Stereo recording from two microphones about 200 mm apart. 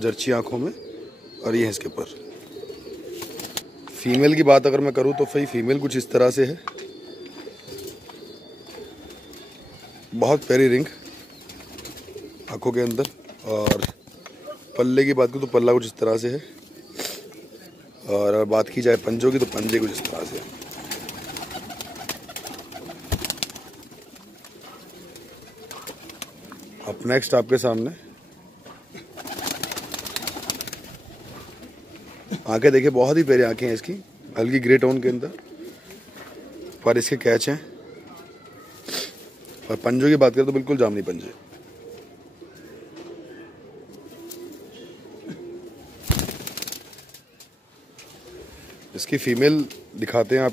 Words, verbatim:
जर्ची आंखों में और ये है इसके ऊपर। फीमेल की बात अगर मैं करूँ तो भाई फीमेल कुछ इस तरह से है, बहुत प्यारी रिंग आंखों के अंदर। और पल्ले की बात करूँ तो पल्ला कुछ इस तरह से है, और अगर बात की जाए पंजों की तो पंजे कुछ इस तरह से है। अब नेक्स्ट आपके सामने आंखें देखिए, बहुत ही प्यारी आंखें हैं इसकी, हल्की ग्रे टोन के अंदर, पर इसके कैच हैं। और पंजों की बात करें तो बिल्कुल जामनी पंजे। इसकी फीमेल दिखाते हैं आप।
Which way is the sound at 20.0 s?
50° left (ahead or behind).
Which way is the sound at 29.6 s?
55° left (ahead or behind).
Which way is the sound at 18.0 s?
Centre (ahead or behind).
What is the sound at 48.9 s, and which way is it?
Speech, 5° right (ahead or behind).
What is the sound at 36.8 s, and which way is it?
A man's voice, 5° right (ahead or behind).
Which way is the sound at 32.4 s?
5° right (ahead or behind).